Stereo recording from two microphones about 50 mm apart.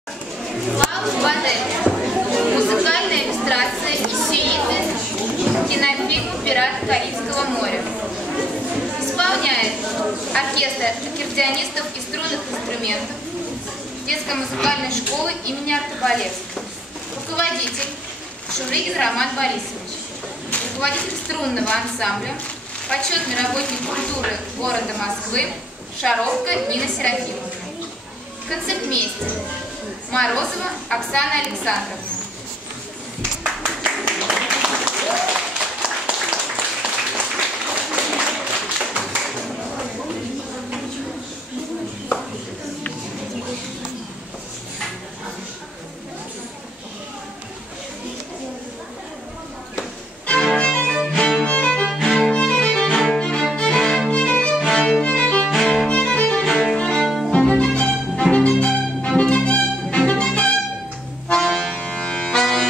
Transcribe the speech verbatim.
Музыкальная иллюстрация Исеиды, кинофильм «Пираты Карибского моря». Исполняет оркестр аккордеонистов и струнных инструментов детской музыкальной школы имени Артобалевского. Руководитель Шурыгин Роман Борисович. Руководитель струнного ансамбля, почетный работник культуры города Москвы Шаровка Нина Серафимовна. Концертмейстер Морозова Оксана Александровна.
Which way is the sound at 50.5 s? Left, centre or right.
Left.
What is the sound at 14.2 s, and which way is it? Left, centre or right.
A woman's voice, centre.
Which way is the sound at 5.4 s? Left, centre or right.
Centre.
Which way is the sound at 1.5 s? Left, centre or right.
Centre.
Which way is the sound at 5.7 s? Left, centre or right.
Centre.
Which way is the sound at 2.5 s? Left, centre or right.
Centre.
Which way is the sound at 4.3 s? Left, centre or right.
Left.